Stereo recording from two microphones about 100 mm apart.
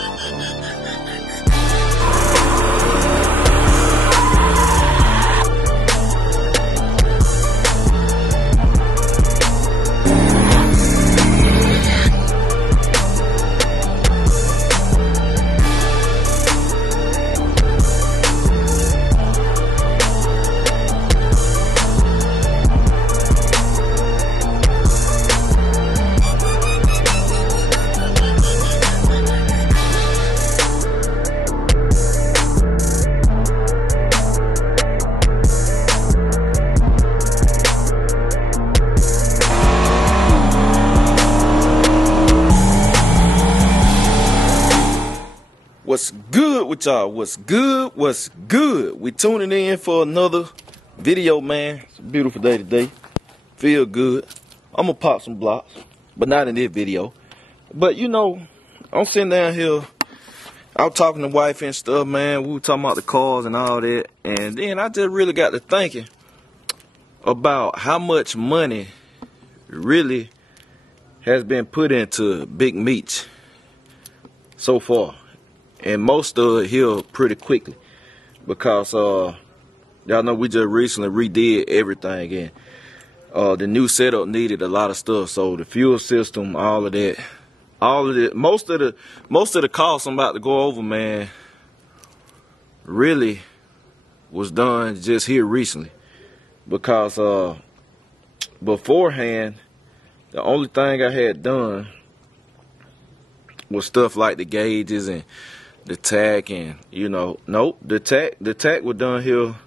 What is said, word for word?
What's good with y'all? What's good? What's good? We tuning in for another video, man. It's a beautiful day today. Feel good. I'm gonna pop some blocks, but not in this video. But you know, I'm sitting down here. I was talking to wife and stuff, man. We were talking about the cars and all that, and then I just really got to thinking about how much money really has been put into Big Meech so far. And most of it here pretty quickly, because uh, y'all know we just recently redid everything, and uh, the new setup needed a lot of stuff. So the fuel system, all of that, all of it, most of the most of the costs I'm about to go over, man, really was done just here recently, because uh, beforehand the only thing I had done was stuff like the gauges and the tack, and you know, nope, the tack the tack was done here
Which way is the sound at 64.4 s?
5° left (ahead or behind).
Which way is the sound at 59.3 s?
Centre (ahead or behind).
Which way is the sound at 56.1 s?
15° right (ahead or behind).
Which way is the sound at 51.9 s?
15° right (ahead or behind).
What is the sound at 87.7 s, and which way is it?
Speech, 5° right (ahead or behind).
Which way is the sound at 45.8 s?
Centre (ahead or behind).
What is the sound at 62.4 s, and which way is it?
Speech, 15° left (ahead or behind).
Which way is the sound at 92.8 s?
Centre (ahead or behind).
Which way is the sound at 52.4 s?
5° right (ahead or behind).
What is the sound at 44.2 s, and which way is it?
Music, centre (ahead or behind).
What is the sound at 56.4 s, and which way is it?
Speech, centre (ahead or behind).